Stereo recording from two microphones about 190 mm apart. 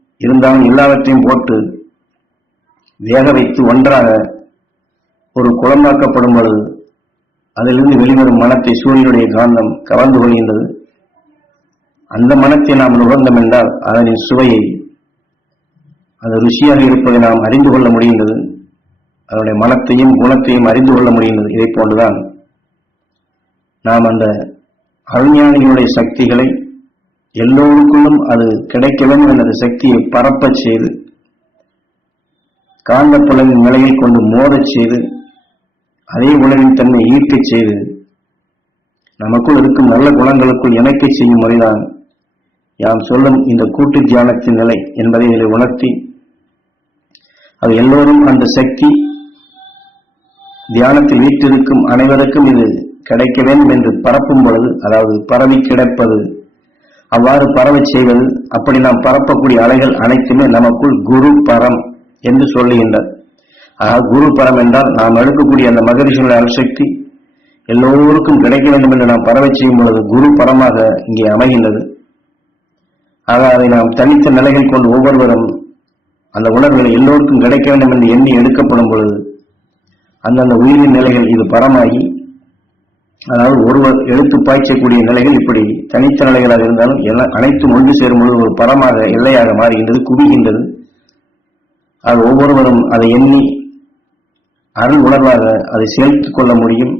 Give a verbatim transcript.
இருந்தாலும் எல்லாவற்றையும் போட்டு வேக வைத்து ஒன்றாக ஒரு குழம்பாக்கப்படும் பொழுது அதிலிருந்து வெளிவரும் மனத்தை சூரியனுடைய காந்தம் கவர்ந்து கொள்கின்றது. அந்த மனத்தை நாம் நுகர்ந்தோம் என்றால் அதனின் சுவையை, அது ருசியாக இருப்பதை நாம் அறிந்து கொள்ள முடிகின்றது. அதனுடைய மனத்தையும் குணத்தையும் அறிந்து கொள்ள முடிகின்றது. இதை போன்றுதான் நாம் அந்த அருஞானிகளுடைய சக்திகளை எல்லோருக்குள்ளும் அது கிடைக்க வேண்டும் என்ற சக்தியை பரப்பச் செய்து காந்த புலனின் நிலையை கொண்டு மோதச் செய்து அதே உணவின் தன்மை ஈர்க்கச் செய்து நமக்குள் இருக்கும் நல்ல குணங்களுக்குள் இணைக்க செய்யும் முறைதான் யாம் சொல்லும் இந்த கூட்டு தியானத்தின் நிலை என்பதை இதை உணர்த்தி, அது எல்லோரும் அந்த சக்தி தியானத்தில் வீட்டிருக்கும் அனைவருக்கும் இது கிடைக்க வேண்டும் என்று பரப்பும் பொழுது, அதாவது பரவி கிடப்பது, அவ்வாறு பரவச் செய்வது, அப்படி நாம் பரப்பக்கூடிய அலைகள் அனைத்துமே நமக்குள் குரு பரம் என்று சொல்லுகின்றார். ஆக குரு பரம் என்றால் நாம் எடுக்கக்கூடிய அந்த மகரிஷியுடைய அணுசக்தி எல்லோருக்கும் கிடைக்க வேண்டும் என்று நாம் பரவச் செய்யும் பொழுது குரு பரமாக இங்கே அமைகின்றது. ஆக அதை நாம் தனித்த நிலைகள் கொண்டு ஒவ்வொருவரும் அந்த உணர்வுகளை எல்லோருக்கும் கிடைக்க வேண்டும் என்று எண்ணி எடுக்கப்படும் பொழுது அந்தந்த உயிரின் நிலைகள் இது பரமாகி, அதாவது ஒருவர் எடுத்து பாய்ச்சக்கூடிய நிலைகள் இப்படி தனித்த நிலைகளாக இருந்தாலும் எல்லாம் அனைத்தும் ஒன்று சேரும் பொழுது ஒரு பரமாக எல்லையாக மாறுகின்றது, குவிகின்றது. அது ஒவ்வொருவரும் அதை எண்ணி அருள் உணர்வாக அதை சேர்த்துக் கொள்ள முடியும்.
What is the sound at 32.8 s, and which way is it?
A man's voice, 15° left (ahead or behind).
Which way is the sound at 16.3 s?
10° left (ahead or behind).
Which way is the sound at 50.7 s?
15° left (ahead or behind).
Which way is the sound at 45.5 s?
Centre (ahead or behind).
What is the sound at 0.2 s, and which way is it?
A man's voice, 15° left (ahead or behind).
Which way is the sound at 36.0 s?
15° left (ahead or behind).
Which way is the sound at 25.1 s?
15° left (ahead or behind).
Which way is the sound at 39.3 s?
15° left (ahead or behind).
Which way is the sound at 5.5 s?
15° left (ahead or behind).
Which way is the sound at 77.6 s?
15° left (ahead or behind).